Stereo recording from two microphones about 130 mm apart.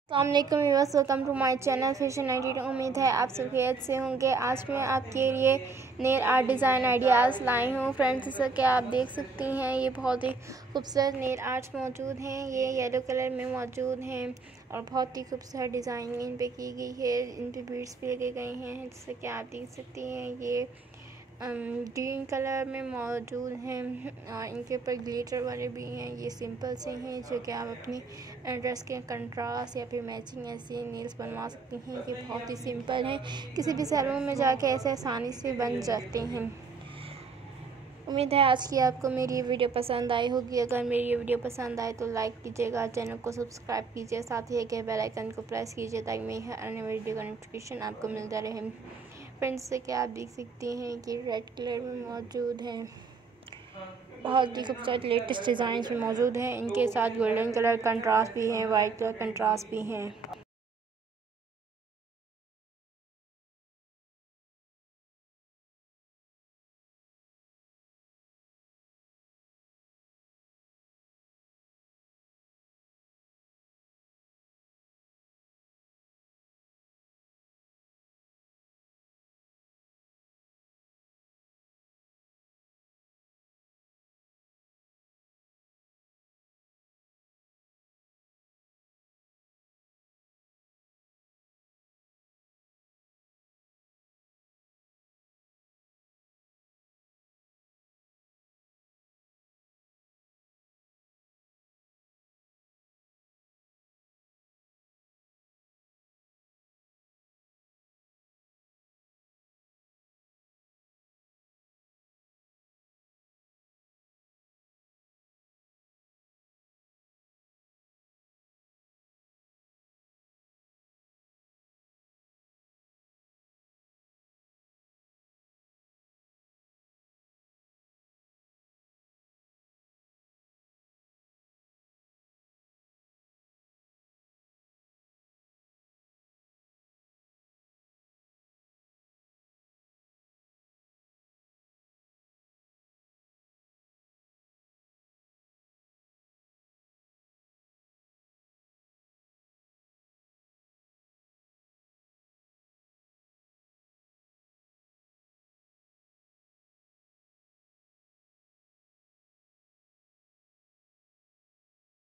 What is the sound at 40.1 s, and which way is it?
A woman's voice, 35° right (ahead or behind).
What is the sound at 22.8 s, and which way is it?
A woman's voice, 10° right (ahead or behind).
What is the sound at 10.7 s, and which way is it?
A woman's voice, 30° right (ahead or behind).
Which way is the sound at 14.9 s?
30° right (ahead or behind).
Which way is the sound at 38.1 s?
50° right (ahead or behind).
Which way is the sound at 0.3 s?
30° right (ahead or behind).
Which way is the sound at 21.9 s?
25° right (ahead or behind).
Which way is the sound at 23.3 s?
25° right (ahead or behind).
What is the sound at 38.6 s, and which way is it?
A woman's voice, 30° right (ahead or behind).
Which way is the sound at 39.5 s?
45° right (ahead or behind).